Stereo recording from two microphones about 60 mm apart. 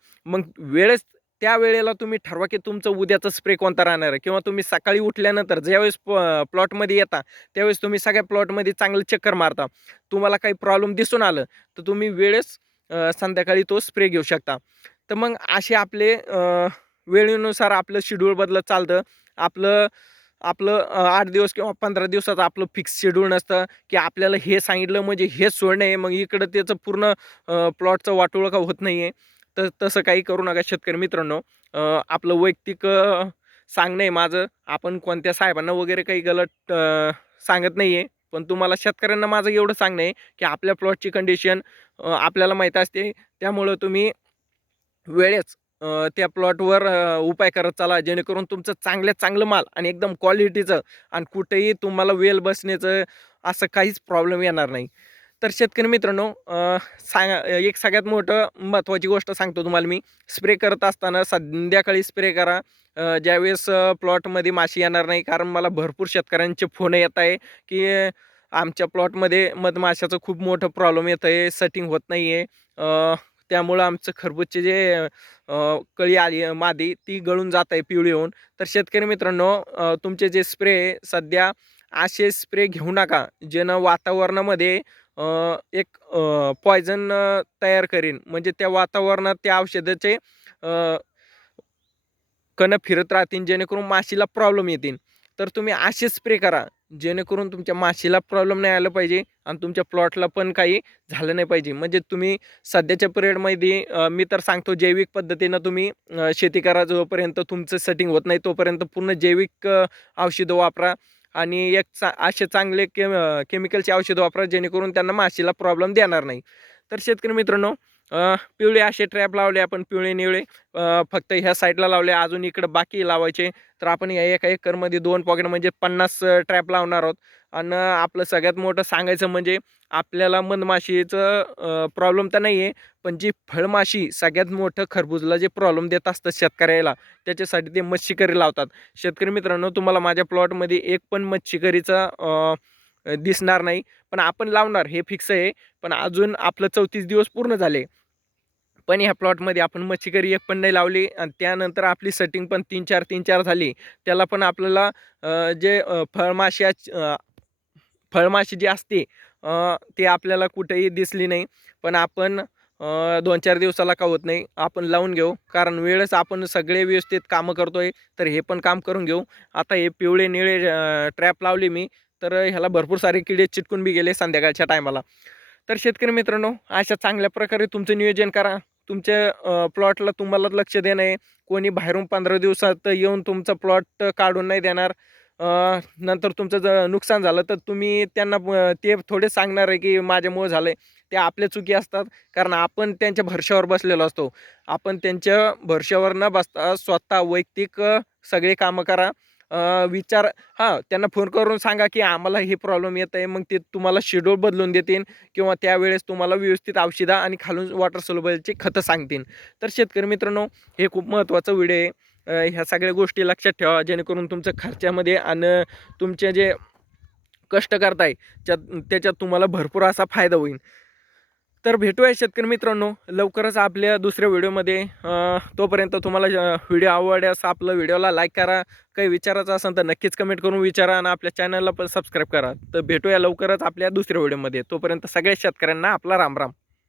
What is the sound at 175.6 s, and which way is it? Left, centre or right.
A man's voice, left.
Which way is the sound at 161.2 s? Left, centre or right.
Left.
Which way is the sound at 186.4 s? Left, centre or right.
Left.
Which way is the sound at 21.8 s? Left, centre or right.
Left.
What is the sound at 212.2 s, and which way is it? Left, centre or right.
Speech, left.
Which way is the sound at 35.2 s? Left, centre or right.
Left.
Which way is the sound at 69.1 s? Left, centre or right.
Left.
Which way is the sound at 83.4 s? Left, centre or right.
Left.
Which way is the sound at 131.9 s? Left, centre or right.
Left.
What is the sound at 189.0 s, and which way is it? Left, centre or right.
A man's voice, left.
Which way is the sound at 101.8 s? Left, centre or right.
Left.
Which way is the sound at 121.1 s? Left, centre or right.
Left.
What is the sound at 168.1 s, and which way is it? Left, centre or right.
A man's voice, left.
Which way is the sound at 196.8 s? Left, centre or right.
Left.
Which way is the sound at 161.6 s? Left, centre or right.
Left.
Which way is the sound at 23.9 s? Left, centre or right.
Left.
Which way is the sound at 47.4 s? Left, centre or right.
Left.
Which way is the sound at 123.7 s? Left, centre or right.
Left.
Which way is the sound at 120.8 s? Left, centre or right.
Left.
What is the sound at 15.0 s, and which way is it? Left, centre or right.
Speech, left.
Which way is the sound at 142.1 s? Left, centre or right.
Left.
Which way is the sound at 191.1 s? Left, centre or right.
Left.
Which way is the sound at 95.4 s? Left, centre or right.
Left.